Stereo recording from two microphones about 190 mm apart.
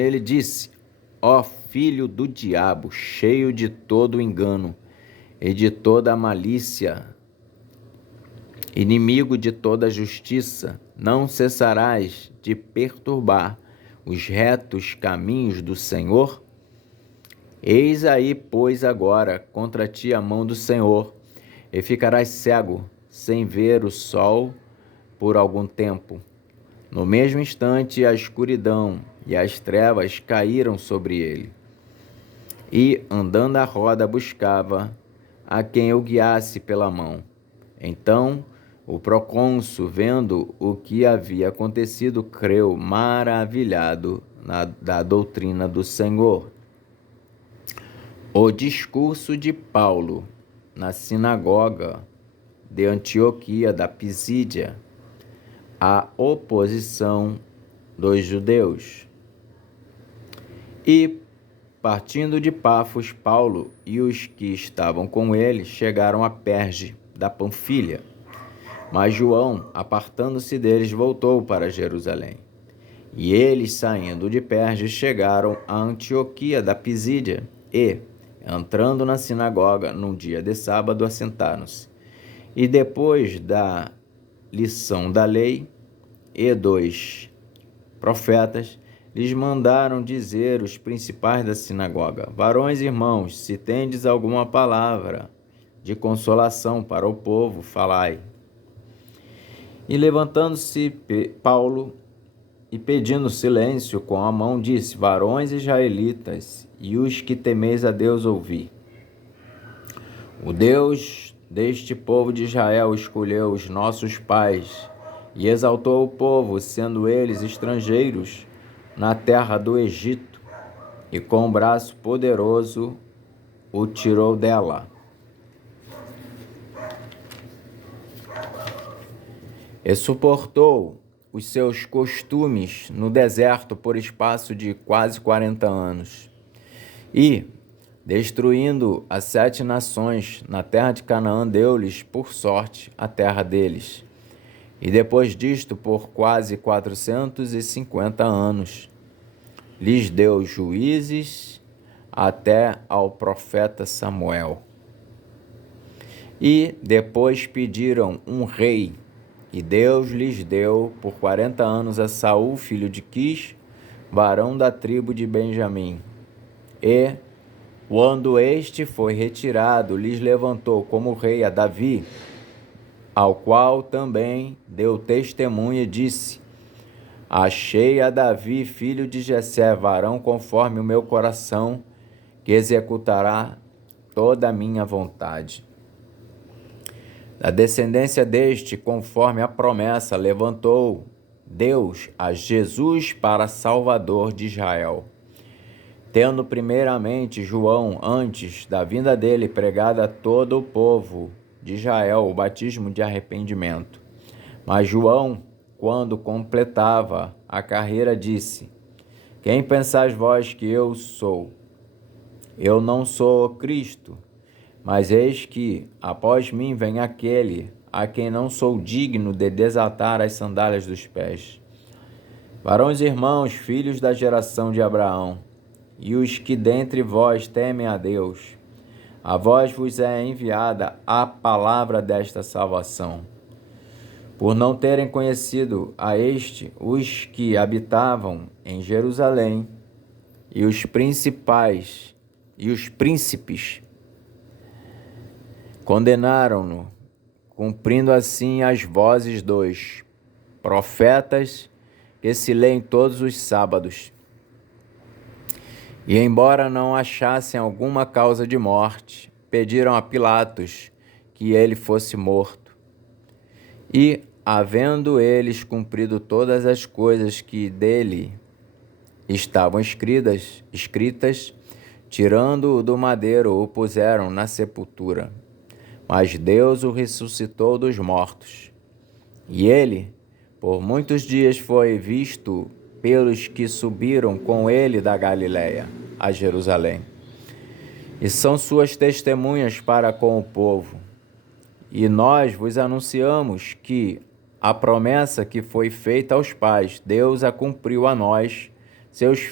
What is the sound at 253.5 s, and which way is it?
Speech, 45° right (ahead or behind).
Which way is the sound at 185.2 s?
20° right (ahead or behind).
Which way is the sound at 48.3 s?
50° left (ahead or behind).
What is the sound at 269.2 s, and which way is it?
Speech, 45° right (ahead or behind).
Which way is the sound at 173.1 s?
35° right (ahead or behind).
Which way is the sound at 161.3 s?
35° right (ahead or behind).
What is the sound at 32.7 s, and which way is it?
Speech, 50° left (ahead or behind).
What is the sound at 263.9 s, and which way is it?
Speech, 45° right (ahead or behind).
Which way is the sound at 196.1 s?
35° right (ahead or behind).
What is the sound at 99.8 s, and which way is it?
Speech, 25° left (ahead or behind).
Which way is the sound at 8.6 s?
55° left (ahead or behind).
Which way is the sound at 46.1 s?
55° left (ahead or behind).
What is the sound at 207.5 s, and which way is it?
Speech, 30° right (ahead or behind).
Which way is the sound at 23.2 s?
55° left (ahead or behind).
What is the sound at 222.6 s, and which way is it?
Speech, 30° right (ahead or behind).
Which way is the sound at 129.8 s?
40° right (ahead or behind).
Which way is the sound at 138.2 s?
45° right (ahead or behind).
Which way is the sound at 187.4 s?
35° right (ahead or behind).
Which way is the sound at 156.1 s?
40° right (ahead or behind).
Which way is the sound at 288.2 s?
45° right (ahead or behind).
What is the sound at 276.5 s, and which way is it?
A man's voice, 45° right (ahead or behind).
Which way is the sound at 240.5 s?
40° right (ahead or behind).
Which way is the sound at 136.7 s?
45° right (ahead or behind).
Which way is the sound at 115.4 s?
25° left (ahead or behind).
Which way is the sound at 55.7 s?
40° left (ahead or behind).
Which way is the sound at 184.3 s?
35° right (ahead or behind).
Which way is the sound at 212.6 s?
30° right (ahead or behind).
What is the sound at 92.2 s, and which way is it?
Speech, 40° left (ahead or behind).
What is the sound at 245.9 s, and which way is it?
Speech, 45° right (ahead or behind).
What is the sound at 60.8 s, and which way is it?
Speech, 45° left (ahead or behind).